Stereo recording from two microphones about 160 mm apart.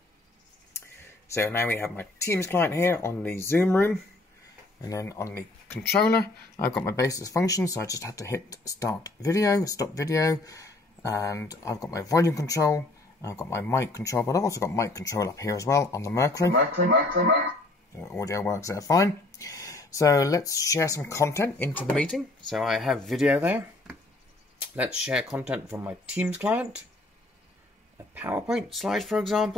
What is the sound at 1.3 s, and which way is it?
Speech, 15° left (ahead or behind).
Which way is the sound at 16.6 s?
70° right (ahead or behind).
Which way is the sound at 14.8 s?
20° left (ahead or behind).